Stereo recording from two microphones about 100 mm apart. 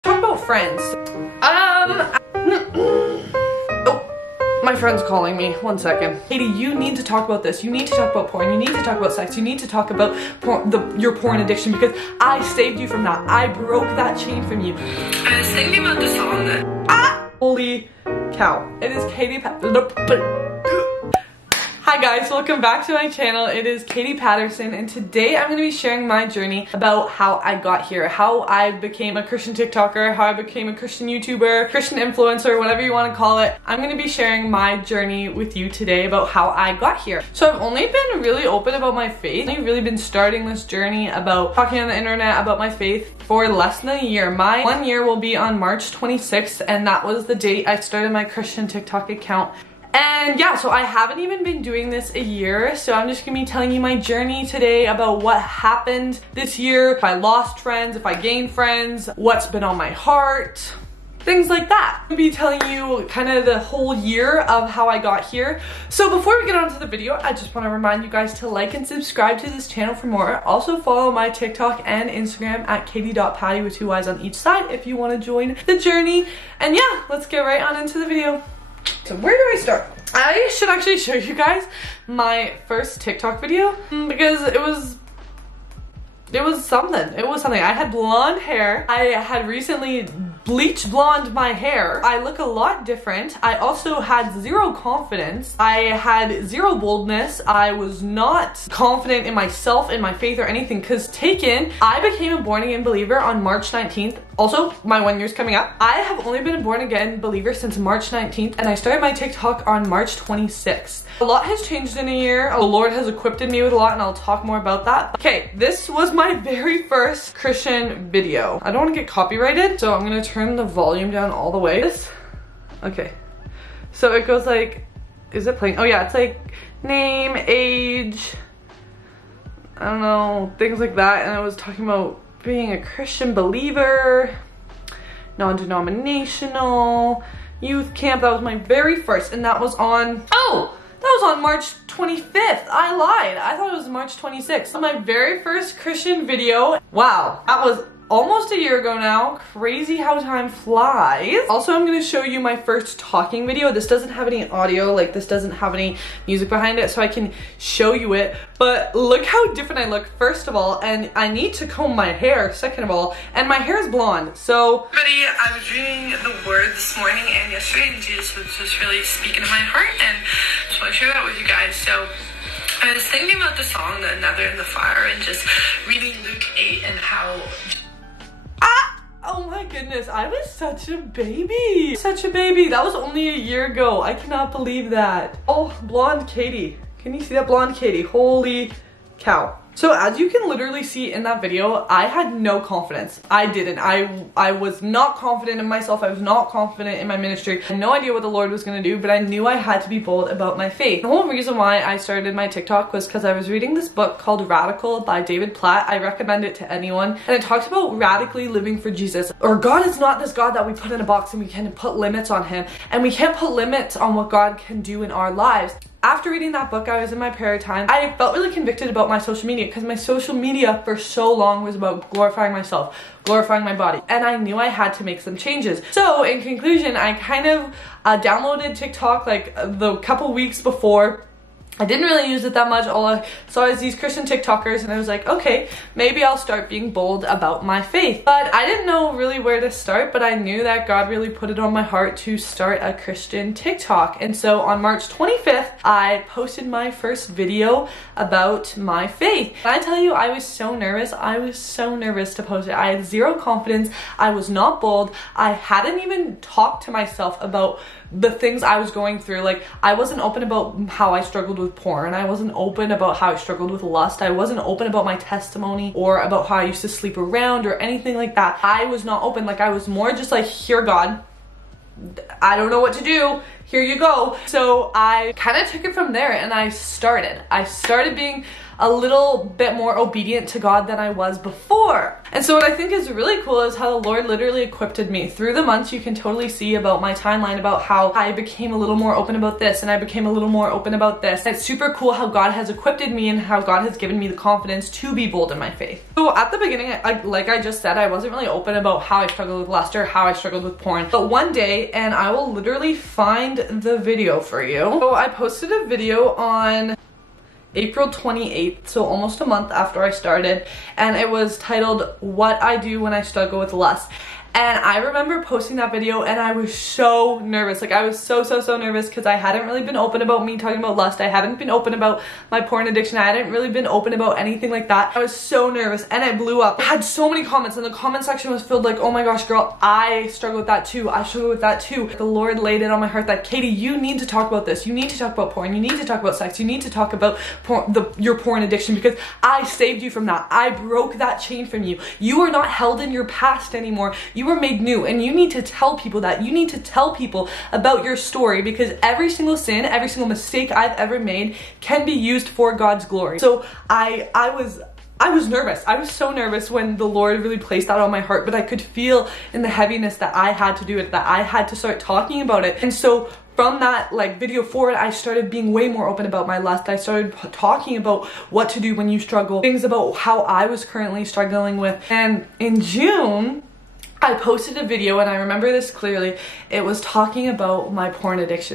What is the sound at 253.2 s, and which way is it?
Speech, 15° right (ahead or behind).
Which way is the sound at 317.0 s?
Centre (ahead or behind).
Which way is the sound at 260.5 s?
5° right (ahead or behind).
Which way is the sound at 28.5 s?
10° right (ahead or behind).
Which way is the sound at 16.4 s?
Centre (ahead or behind).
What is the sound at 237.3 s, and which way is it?
Speech, 5° right (ahead or behind).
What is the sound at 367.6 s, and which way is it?
Speech, 15° right (ahead or behind).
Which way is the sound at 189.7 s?
5° right (ahead or behind).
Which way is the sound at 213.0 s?
10° right (ahead or behind).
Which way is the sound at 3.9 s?
20° left (ahead or behind).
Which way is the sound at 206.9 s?
5° right (ahead or behind).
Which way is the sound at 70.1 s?
5° right (ahead or behind).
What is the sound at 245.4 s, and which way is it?
Speech, 5° right (ahead or behind).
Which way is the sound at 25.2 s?
15° right (ahead or behind).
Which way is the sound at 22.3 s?
5° right (ahead or behind).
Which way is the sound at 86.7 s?
Centre (ahead or behind).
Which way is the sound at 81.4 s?
Centre (ahead or behind).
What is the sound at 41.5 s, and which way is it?
Speech, 5° right (ahead or behind).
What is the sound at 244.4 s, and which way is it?
Speech, 15° right (ahead or behind).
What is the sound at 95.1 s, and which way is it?
Speech, 5° right (ahead or behind).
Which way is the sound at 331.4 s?
15° right (ahead or behind).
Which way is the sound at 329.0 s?
15° right (ahead or behind).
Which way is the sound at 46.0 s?
15° right (ahead or behind).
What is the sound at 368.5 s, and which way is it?
Speech, 5° right (ahead or behind).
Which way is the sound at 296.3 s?
Centre (ahead or behind).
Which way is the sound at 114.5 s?
Centre (ahead or behind).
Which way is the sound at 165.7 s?
Centre (ahead or behind).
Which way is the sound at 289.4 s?
10° right (ahead or behind).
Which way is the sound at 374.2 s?
5° right (ahead or behind).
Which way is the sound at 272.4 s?
5° right (ahead or behind).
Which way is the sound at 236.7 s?
15° right (ahead or behind).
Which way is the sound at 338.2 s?
5° right (ahead or behind).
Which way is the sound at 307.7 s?
10° right (ahead or behind).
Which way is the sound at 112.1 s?
Centre (ahead or behind).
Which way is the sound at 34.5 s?
15° right (ahead or behind).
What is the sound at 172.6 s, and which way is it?
Music, 10° right (ahead or behind).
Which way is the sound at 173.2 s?
5° right (ahead or behind).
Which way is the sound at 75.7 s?
10° right (ahead or behind).